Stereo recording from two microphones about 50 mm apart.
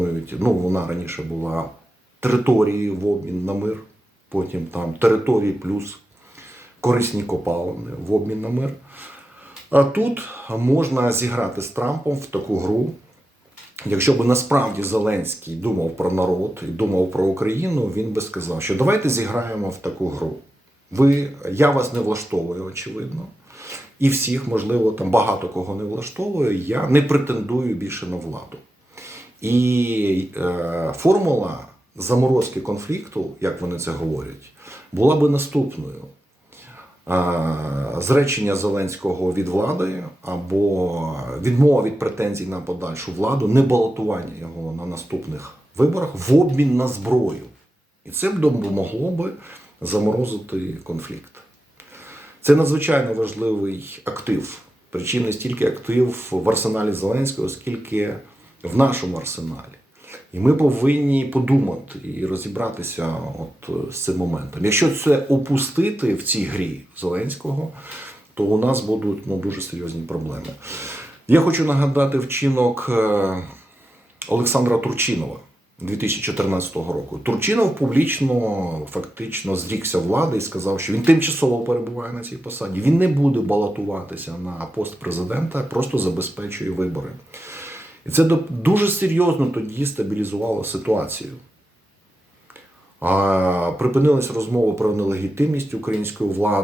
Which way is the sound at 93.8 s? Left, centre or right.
Right.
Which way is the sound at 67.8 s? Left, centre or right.
Right.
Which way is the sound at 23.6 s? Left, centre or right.
Right.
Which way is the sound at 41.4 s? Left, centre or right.
Right.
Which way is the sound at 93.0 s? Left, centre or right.
Right.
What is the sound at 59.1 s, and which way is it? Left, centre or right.
Speech, right.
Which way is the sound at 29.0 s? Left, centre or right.
Right.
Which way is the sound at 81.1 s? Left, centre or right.
Right.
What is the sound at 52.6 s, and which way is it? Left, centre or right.
Speech, right.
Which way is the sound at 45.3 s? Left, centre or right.
Right.